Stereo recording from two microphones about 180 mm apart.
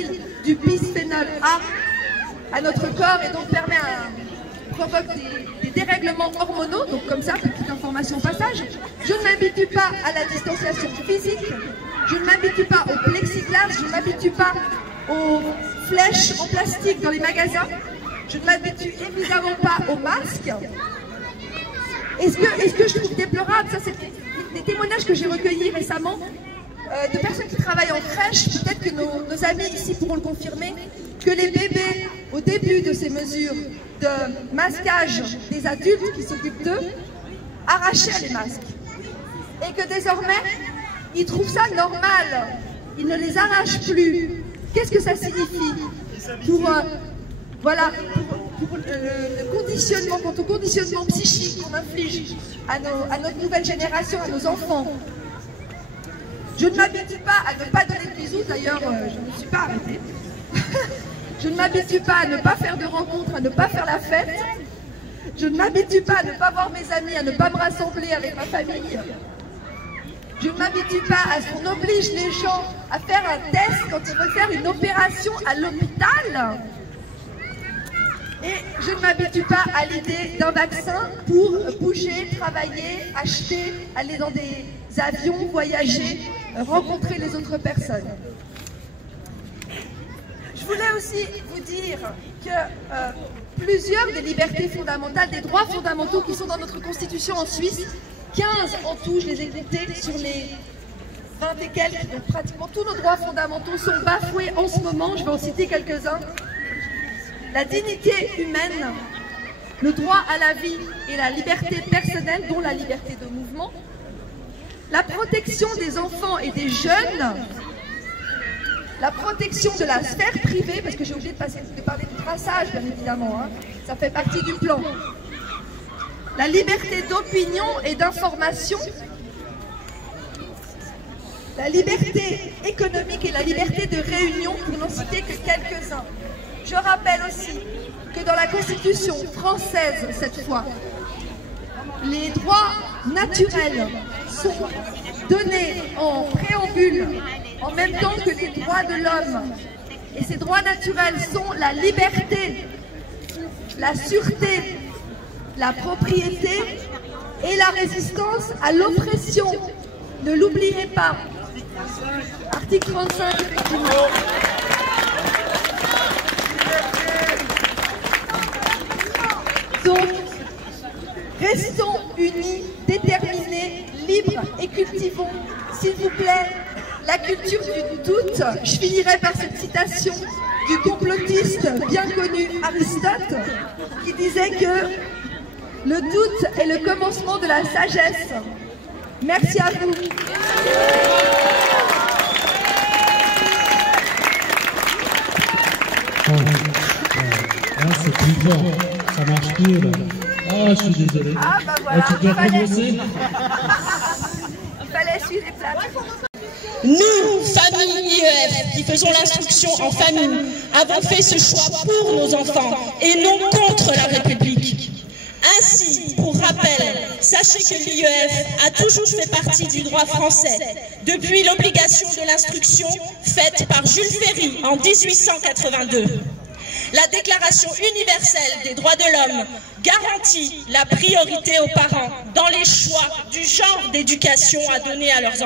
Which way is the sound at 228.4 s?
25° right (ahead or behind).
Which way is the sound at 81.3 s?
60° right (ahead or behind).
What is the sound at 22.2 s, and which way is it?
Speech, 60° right (ahead or behind).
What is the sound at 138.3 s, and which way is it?
Speech, 60° right (ahead or behind).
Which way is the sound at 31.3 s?
60° right (ahead or behind).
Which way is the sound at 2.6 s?
60° right (ahead or behind).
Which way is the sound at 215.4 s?
25° right (ahead or behind).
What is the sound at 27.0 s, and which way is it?
A man's voice, 60° right (ahead or behind).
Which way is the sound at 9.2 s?
60° right (ahead or behind).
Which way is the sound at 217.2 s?
25° right (ahead or behind).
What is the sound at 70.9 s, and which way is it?
A woman's voice, 60° right (ahead or behind).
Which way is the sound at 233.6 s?
60° right (ahead or behind).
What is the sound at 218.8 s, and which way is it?
Music, 30° right (ahead or behind).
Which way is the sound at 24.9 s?
60° right (ahead or behind).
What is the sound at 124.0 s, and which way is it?
Speech, 60° right (ahead or behind).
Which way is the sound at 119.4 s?
60° right (ahead or behind).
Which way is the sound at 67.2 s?
60° right (ahead or behind).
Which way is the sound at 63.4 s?
60° right (ahead or behind).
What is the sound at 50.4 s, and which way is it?
A man's voice, 60° right (ahead or behind).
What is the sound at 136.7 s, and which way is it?
A woman's voice, 20° left (ahead or behind).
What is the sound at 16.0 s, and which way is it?
Speech, 60° right (ahead or behind).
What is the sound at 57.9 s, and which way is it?
A man's voice, 60° right (ahead or behind).